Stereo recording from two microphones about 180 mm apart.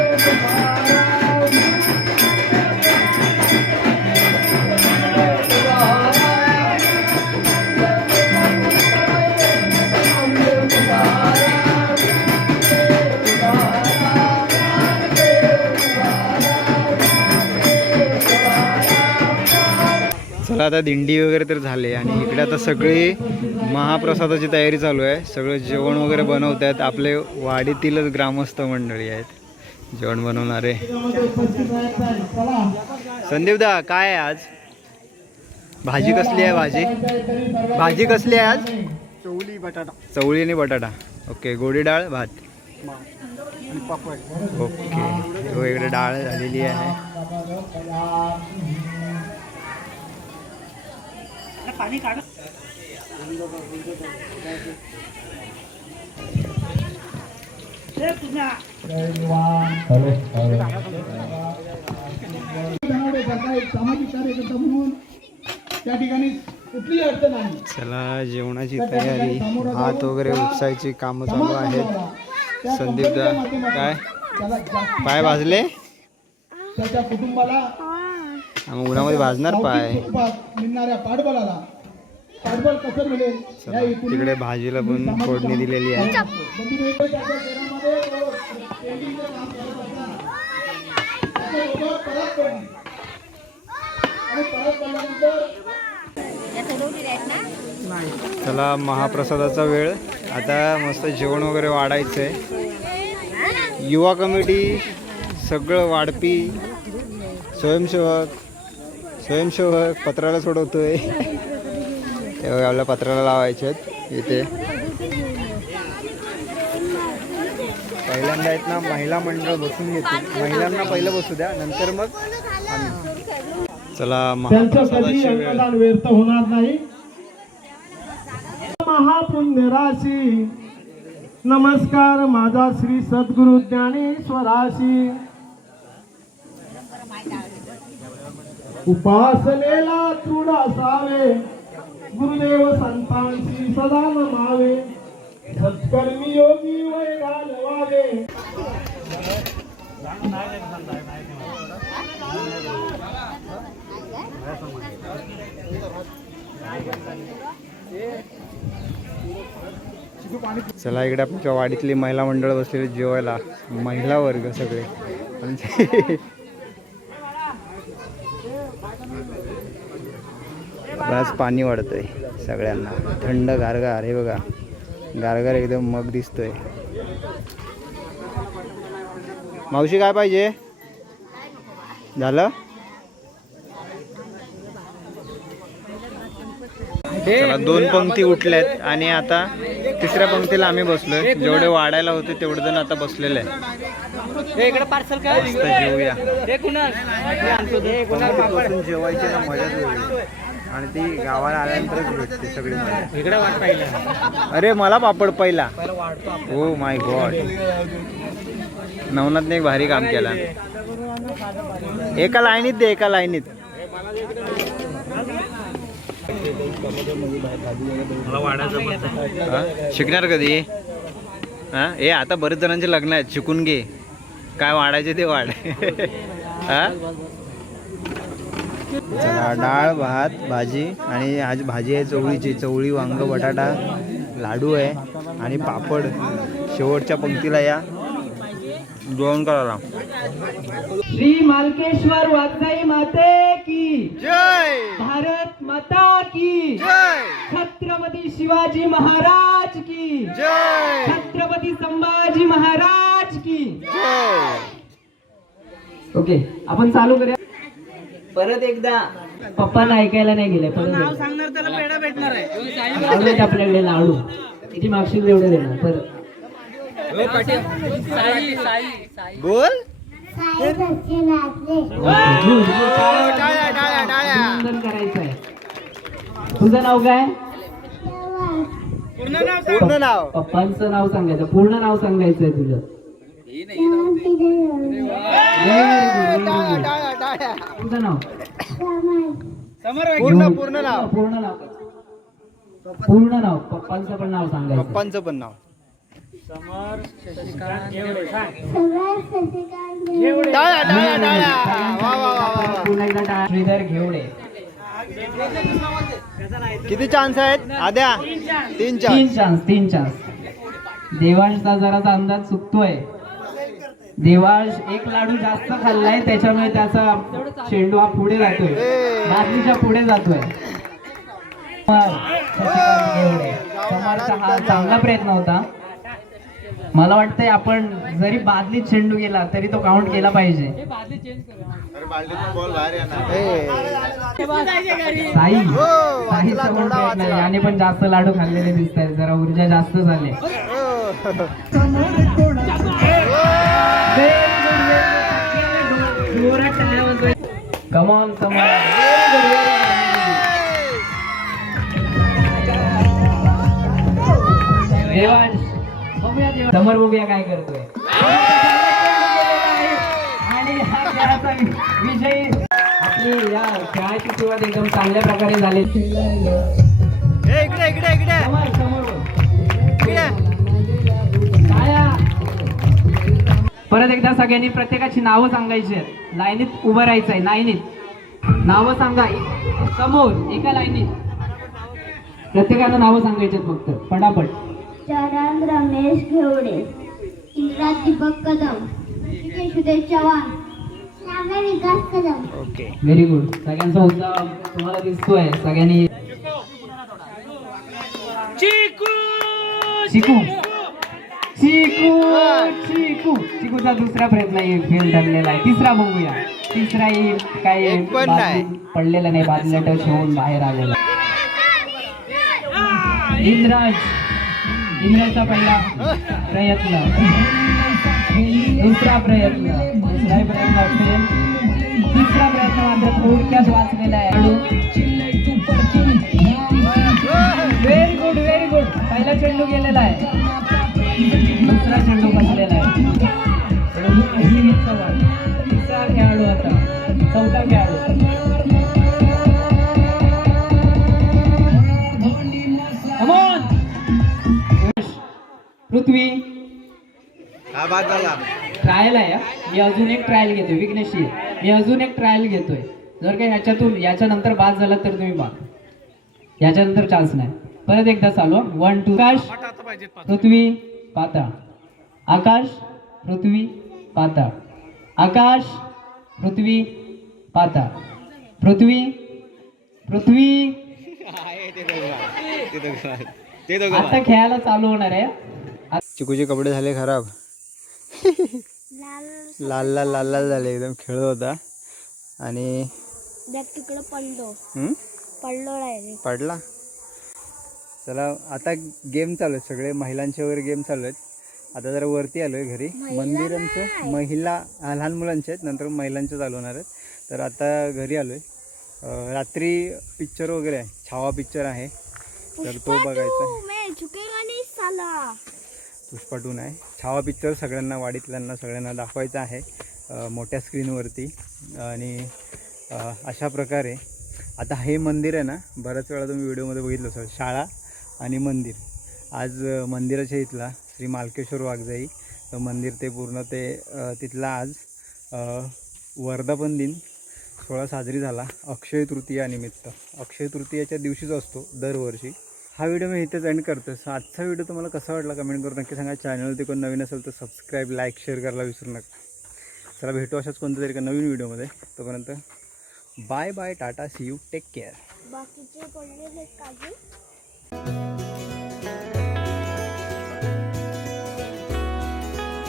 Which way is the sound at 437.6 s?
90° right.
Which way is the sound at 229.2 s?
15° right (ahead or behind).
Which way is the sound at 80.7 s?
70° right (ahead or behind).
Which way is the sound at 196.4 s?
50° right (ahead or behind).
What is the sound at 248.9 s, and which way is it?
Singing, 30° left (ahead or behind).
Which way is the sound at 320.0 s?
45° right (ahead or behind).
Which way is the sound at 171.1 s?
Centre (ahead or behind).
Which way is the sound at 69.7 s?
5° left (ahead or behind).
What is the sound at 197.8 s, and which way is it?
Speech, 55° left (ahead or behind).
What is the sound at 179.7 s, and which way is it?
Speech, 5° left (ahead or behind).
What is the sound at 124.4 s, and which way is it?
A man's voice, 45° left (ahead or behind).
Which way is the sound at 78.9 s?
5° right (ahead or behind).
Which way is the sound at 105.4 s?
Centre (ahead or behind).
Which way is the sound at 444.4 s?
90° right.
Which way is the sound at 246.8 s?
Centre (ahead or behind).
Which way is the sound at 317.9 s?
35° right (ahead or behind).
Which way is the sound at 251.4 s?
40° left (ahead or behind).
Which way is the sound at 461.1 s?
85° right.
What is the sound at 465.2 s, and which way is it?
A man's voice, 90° right.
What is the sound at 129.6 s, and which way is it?
A man's voice, 25° left (ahead or behind).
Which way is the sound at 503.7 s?
35° right (ahead or behind).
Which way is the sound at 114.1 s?
15° right (ahead or behind).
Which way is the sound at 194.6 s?
85° right.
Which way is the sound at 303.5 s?
90° right.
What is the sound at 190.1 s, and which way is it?
A man's voice, 15° right (ahead or behind).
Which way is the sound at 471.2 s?
50° right (ahead or behind).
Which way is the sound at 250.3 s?
10° right (ahead or behind).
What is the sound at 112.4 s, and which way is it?
Speech, 5° left (ahead or behind).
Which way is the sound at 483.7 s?
40° right (ahead or behind).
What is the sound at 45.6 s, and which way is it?
Speech, centre (ahead or behind).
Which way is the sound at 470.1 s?
80° right.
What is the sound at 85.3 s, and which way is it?
A child's voice, 20° left (ahead or behind).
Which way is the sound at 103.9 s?
10° right (ahead or behind).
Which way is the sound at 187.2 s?
90° right.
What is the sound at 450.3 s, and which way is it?
Speech, 85° right.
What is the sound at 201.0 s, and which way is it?
Speech, 10° right (ahead or behind).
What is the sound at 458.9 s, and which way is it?
Speech, 90° right.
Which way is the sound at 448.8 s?
90° right.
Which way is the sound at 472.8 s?
60° right (ahead or behind).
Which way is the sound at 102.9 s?
75° right (ahead or behind).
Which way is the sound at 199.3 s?
65° right (ahead or behind).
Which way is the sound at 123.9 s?
Centre (ahead or behind).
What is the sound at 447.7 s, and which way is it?
A man's voice, 55° right (ahead or behind).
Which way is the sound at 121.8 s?
10° right (ahead or behind).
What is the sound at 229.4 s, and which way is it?
Speech, centre (ahead or behind).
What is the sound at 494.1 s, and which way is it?
Speech, 15° right (ahead or behind).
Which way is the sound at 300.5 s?
Centre (ahead or behind).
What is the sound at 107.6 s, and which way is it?
Speech, 20° left (ahead or behind).